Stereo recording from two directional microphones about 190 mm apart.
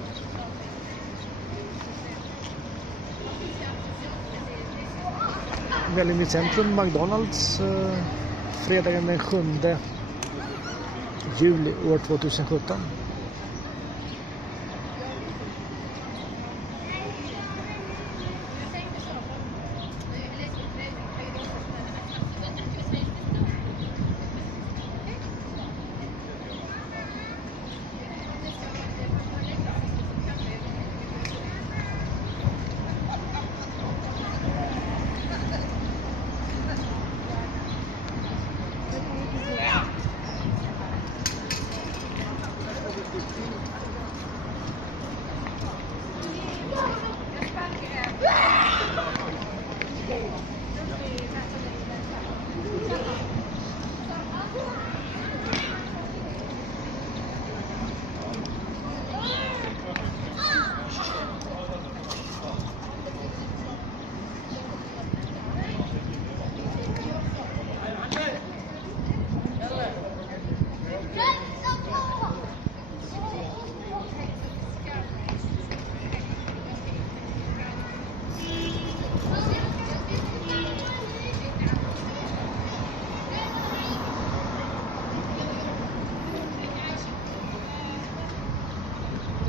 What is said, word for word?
Vällingby centrum, McDonalds, eh, fredagen den sjunde juli år tjugohundrasjutton.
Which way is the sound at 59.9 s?
30° right (ahead or behind).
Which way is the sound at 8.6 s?
15° right (ahead or behind).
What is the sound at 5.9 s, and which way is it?
Speech, 15° right (ahead or behind).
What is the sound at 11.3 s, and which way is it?
Speech, 20° right (ahead or behind).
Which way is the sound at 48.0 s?
45° right (ahead or behind).